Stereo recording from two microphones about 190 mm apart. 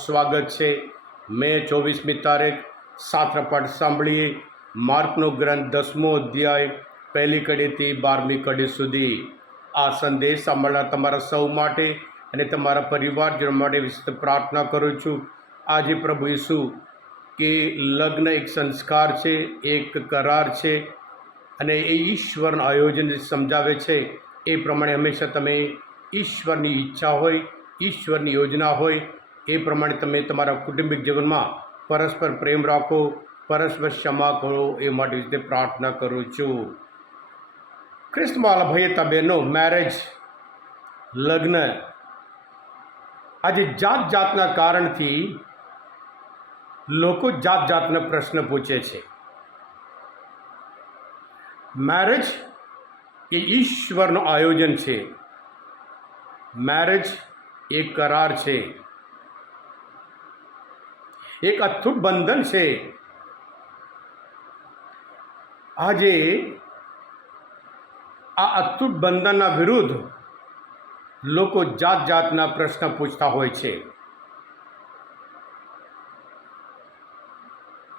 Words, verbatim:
સ્વાગત છે. મે ચોવીસમી તારીખ શાસ્ત્રપાઠ સાંભળીએ. માર્કનો ગ્રંથ દસમો અધ્યાય પહેલી કડીથી બારમી કડી સુધી. આ સંદેશ સાંભળનાર તમારા સૌ માટે અને તમારા પરિવારજનો માટે વિશેષ પ્રાર્થના કરું છું. આજે પ્રભુ ઈસુ કે લગ્ન એક સંસ્કાર છે, એક કરાર છે અને એ ઈશ્વરના આયોજન સમજાવે છે. એ પ્રમાણે હંમેશા તમે ઈશ્વરની ઈચ્છા હોય, ઈશ્વરની યોજના હોય એ પ્રમાણે તમે તમારા કુટુંબિક જીવનમાં પરસ્પર પ્રેમ રાખો, પરસ્પર ક્ષમા કરો, એ માટે રીતે પ્રાર્થના કરું છું. ખ્રિસ્તમાં ભાઈ હતા બહેનો, મેરેજ લગ્ન આજે જાત જાતના કારણથી લોકો જાત જાતના પ્રશ્ન પૂછે છે. મેરેજ એ ઈશ્વરનું આયોજન છે, મેરેજ એક કરાર છે, એક અતૂટ બંધન છે. આજે આ અતૂટ બંધનના વિરુદ્ધ લોકો જાત જાતના પ્રશ્ન પૂછતા હોય છે.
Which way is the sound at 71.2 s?
20° right (ahead or behind).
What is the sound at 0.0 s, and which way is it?
A man's voice, 20° right (ahead or behind).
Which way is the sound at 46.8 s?
15° right (ahead or behind).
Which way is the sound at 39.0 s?
20° right (ahead or behind).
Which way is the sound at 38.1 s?
20° right (ahead or behind).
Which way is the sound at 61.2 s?
15° right (ahead or behind).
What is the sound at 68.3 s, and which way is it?
A man's voice, 15° right (ahead or behind).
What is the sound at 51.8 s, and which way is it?
A man's voice, 15° right (ahead or behind).